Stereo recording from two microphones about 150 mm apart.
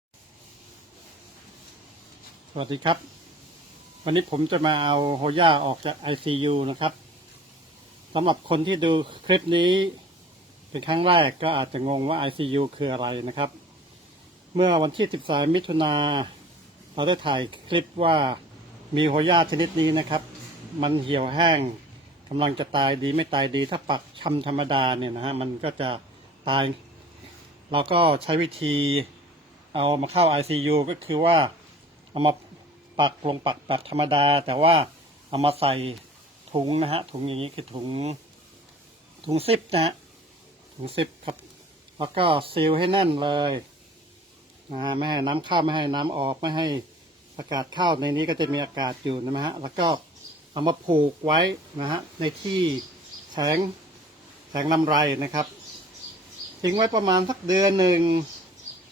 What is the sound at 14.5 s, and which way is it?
Speech, 35° right (ahead or behind).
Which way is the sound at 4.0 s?
35° right (ahead or behind).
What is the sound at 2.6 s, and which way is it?
Speech, 35° right (ahead or behind).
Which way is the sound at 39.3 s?
40° right (ahead or behind).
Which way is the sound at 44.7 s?
30° right (ahead or behind).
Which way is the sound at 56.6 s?
30° right (ahead or behind).